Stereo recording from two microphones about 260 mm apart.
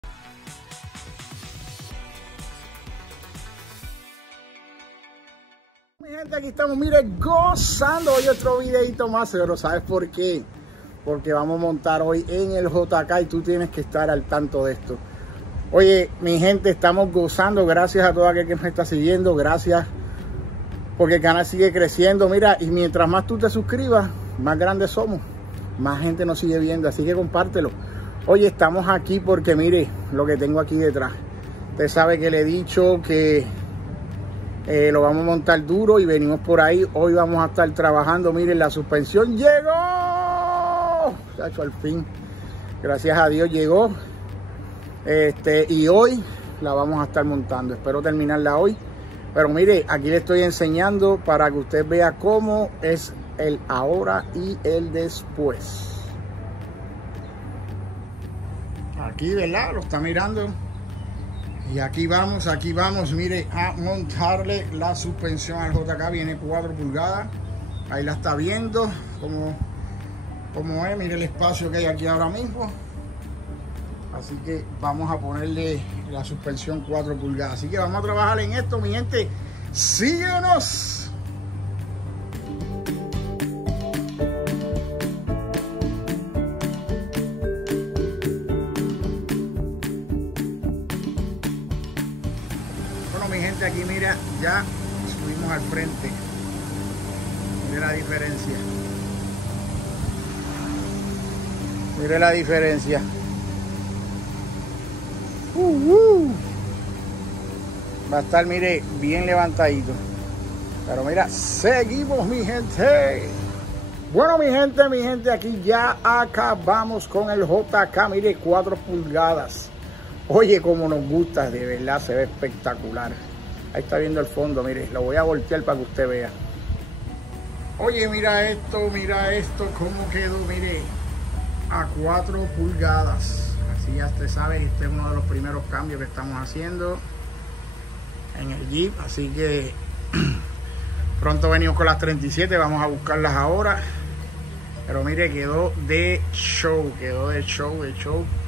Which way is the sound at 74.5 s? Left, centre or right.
Centre.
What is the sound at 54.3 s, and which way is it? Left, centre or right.
Speech, right.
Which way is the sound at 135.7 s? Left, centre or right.
Centre.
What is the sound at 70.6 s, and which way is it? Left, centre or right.
Speech, centre.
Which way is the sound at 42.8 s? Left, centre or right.
Centre.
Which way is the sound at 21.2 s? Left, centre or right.
Centre.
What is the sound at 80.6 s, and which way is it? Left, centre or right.
Speech, centre.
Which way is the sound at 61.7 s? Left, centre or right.
Centre.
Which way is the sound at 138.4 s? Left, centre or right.
Centre.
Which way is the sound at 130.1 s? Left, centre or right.
Centre.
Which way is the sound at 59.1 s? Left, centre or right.
Centre.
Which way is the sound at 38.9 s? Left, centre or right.
Centre.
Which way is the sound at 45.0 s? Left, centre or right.
Centre.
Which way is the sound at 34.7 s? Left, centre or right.
Centre.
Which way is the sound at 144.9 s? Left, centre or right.
Centre.